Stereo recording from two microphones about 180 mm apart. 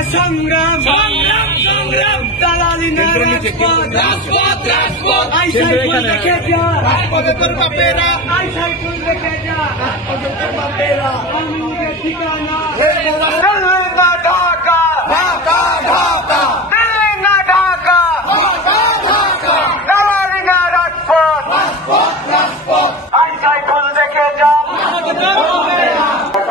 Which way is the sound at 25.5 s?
5° right (ahead or behind).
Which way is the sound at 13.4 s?
15° left (ahead or behind).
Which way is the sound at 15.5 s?
20° left (ahead or behind).